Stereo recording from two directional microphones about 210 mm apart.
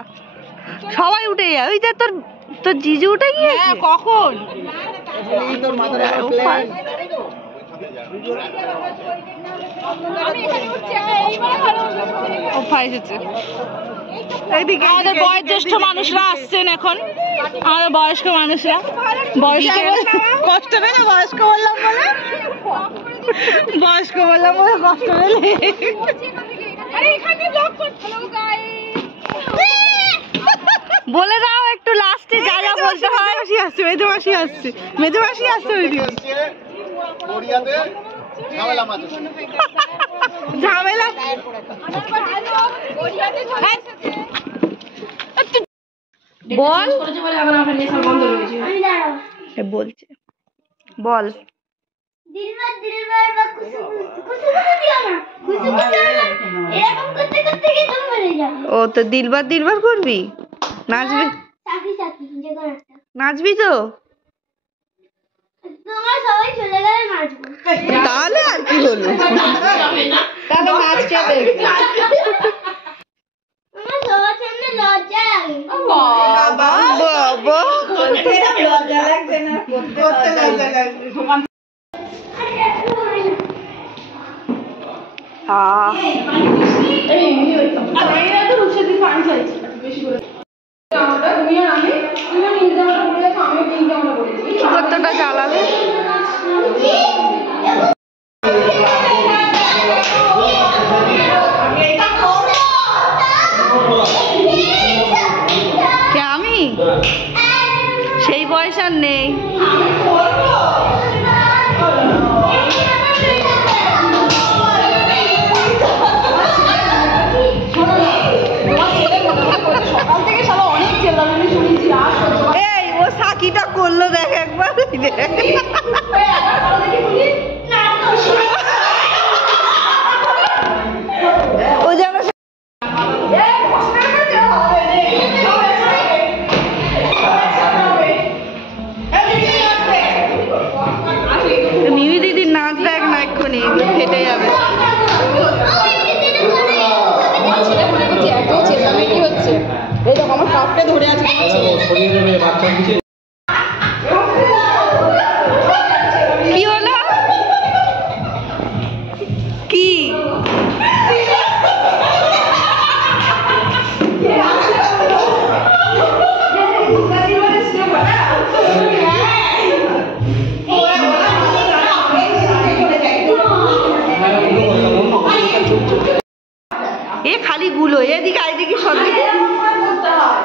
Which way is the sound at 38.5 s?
Centre (ahead or behind).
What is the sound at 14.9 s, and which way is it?
A man's voice, 40° left (ahead or behind).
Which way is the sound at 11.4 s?
30° left (ahead or behind).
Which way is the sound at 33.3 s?
10° left (ahead or behind).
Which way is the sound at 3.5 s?
40° left (ahead or behind).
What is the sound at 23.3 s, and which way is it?
A woman's voice, 55° left (ahead or behind).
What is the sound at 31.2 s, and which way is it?
A woman's voice, 10° right (ahead or behind).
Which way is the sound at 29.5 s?
20° left (ahead or behind).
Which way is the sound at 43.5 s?
30° left (ahead or behind).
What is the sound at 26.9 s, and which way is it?
Speech, centre (ahead or behind).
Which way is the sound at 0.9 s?
5° left (ahead or behind).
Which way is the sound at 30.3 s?
45° left (ahead or behind).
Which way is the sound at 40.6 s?
5° left (ahead or behind).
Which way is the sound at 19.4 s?
40° left (ahead or behind).